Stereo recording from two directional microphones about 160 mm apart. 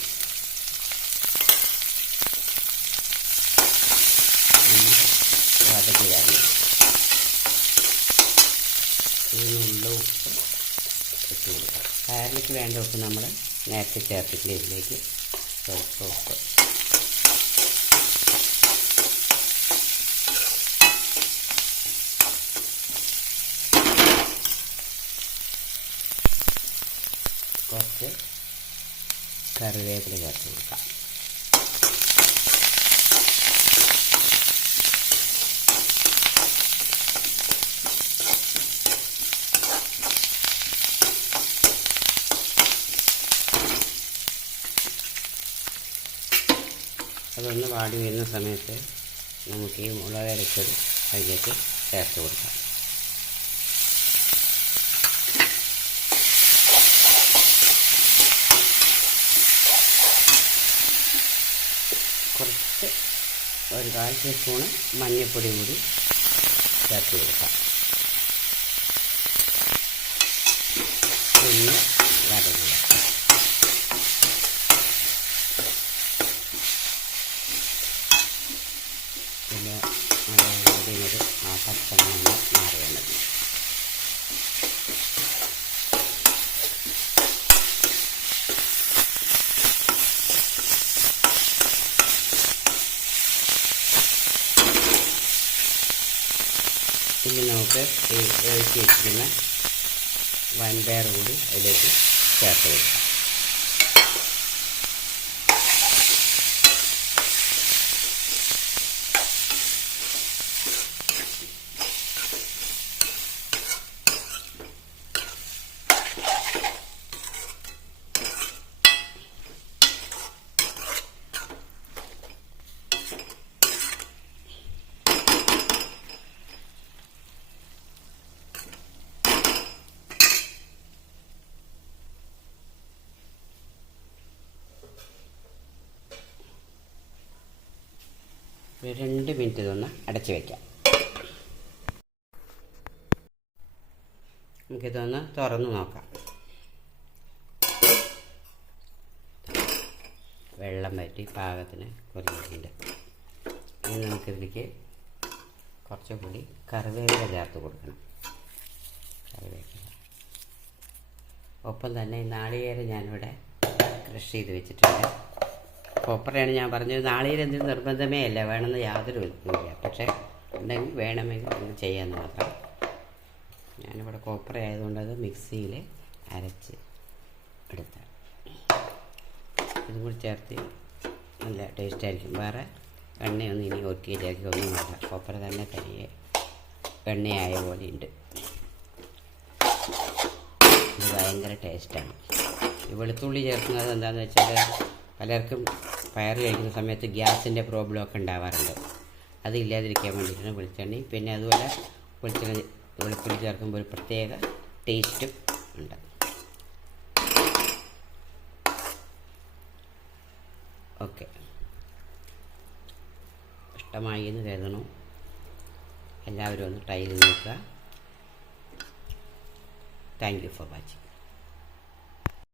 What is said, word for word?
വതക്കിയാൽ ഇതിനുള്ള ഉപ്പ് ഇട്ട് കൊടുക്കാം. കാരലിക്ക് വേണ്ട ഉപ്പ് നമ്മൾ നേരത്തെ ചേർത്തിട്ടില്ല. ഇതിലേക്ക് സ്വല്പം ഉപ്പ്. കുറച്ച് കറിവേപ്പില ചേർത്ത് കൊടുക്കാം. അതൊന്ന് വാടി വരുന്ന സമയത്ത് നമുക്ക് ഈ മുളക് അരച്ചത് അതിലേക്ക് ചേർത്ത് കൊടുക്കാം. കുറച്ച് ഒരു കാൽ ടീസ്പൂണ് മഞ്ഞൾപ്പൊടി കൂടി ചേർത്ത് കൊടുക്കാം. പിന്നെ വടങ്ങുക. പിന്നെ അതിനൊരു ആ പച്ചമണം മാറിയാൽ മതി. പിന്നെ നമുക്ക് ഈ ഒഴിച്ച് വെച്ചിരുന്ന വൻപയർ കൂടി അതിലേക്ക് ചേർത്ത് കൊടുക്കാം. രണ്ട് മിനിറ്റ് ഇതൊന്ന് അടച്ച് വയ്ക്കാം. നമുക്കിതൊന്ന് തുറന്ന് നോക്കാം. വെള്ളം വറ്റി പാകത്തിന് കുറഞ്ഞിട്ടുണ്ട്. ഇനി നമുക്കിതിലേക്ക് കുറച്ചുകൂടി കറിവേപ്പില ചേർത്ത് കൊടുക്കണം. കറിവേപ്പില ഒപ്പം തന്നെ നാളികേരം ഞാനിവിടെ ക്രഷ് ചെയ്ത് വെച്ചിട്ടുണ്ട്. കൊപ്പറയാണ് ഞാൻ പറഞ്ഞത്. നാളികേരം എന്തെങ്കിലും നിർബന്ധമേ അല്ല, വേണമെന്ന് യാതൊരു ഇല്ല. പക്ഷേ ഉണ്ടെങ്കിൽ വേണമെങ്കിൽ ഒന്ന് ചെയ്യാമെന്ന് മാത്രം. ഞാനിവിടെ കൊപ്പറ ആയതുകൊണ്ട് അത് മിക്സിയിൽ അരച്ച് എടുത്താൽ ഇതും കൂടി ചേർത്ത് നല്ല ടേസ്റ്റ് ആയിരിക്കും. വേറെ എണ്ണയൊന്നും ഇനി ഒറ്റിയ ചേർക്കുക ഒന്നും വേണ്ട. കൊപ്പറ തന്നെ തനിയെ എണ്ണയായ പോലെ ഉണ്ട്. ഇത് ഭയങ്കര ടേസ്റ്റാണ്. ഈ വെളുത്തുള്ളി ചേർക്കുന്നത് എന്താണെന്ന് വെച്ചാൽ പലർക്കും പയർ കഴിക്കുന്ന സമയത്ത് ഗ്യാസിൻ്റെ പ്രോബ്ലമൊക്കെ ഉണ്ടാവാറുണ്ട്. അത് ഇല്ലാതിരിക്കാൻ വേണ്ടിയിട്ടാണ് വെളിച്ചെണ്ണ. പിന്നെ അതുപോലെ വെളിച്ചെണ്ണ വെളുത്തുള്ളി ചേർക്കുമ്പോൾ ഒരു പ്രത്യേക ടേസ്റ്റും ഉണ്ട്. ഓക്കെ, ഇഷ്ടമായി എന്ന് കരുതണം. എല്ലാവരും ഒന്ന് ട്രൈ ചെയ്ത് നോക്കുക. Thank you for watching.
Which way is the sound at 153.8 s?
Centre (ahead or behind).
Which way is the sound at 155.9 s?
15° right (ahead or behind).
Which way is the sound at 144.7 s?
Centre (ahead or behind).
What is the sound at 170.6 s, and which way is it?
Speech, centre (ahead or behind).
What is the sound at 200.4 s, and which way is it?
Speech, centre (ahead or behind).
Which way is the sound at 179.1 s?
5° left (ahead or behind).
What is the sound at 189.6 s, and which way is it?
Stir, 5° left (ahead or behind).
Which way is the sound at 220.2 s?
10° left (ahead or behind).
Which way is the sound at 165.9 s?
5° left (ahead or behind).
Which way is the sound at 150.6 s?
Centre (ahead or behind).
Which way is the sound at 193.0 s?
Centre (ahead or behind).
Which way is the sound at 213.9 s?
5° left (ahead or behind).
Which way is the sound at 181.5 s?
5° left (ahead or behind).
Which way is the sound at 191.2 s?
Centre (ahead or behind).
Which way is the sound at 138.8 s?
5° right (ahead or behind).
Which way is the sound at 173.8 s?
Centre (ahead or behind).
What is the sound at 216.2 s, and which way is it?
Speech, 5° left (ahead or behind).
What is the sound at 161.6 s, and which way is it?
Speech, 15° left (ahead or behind).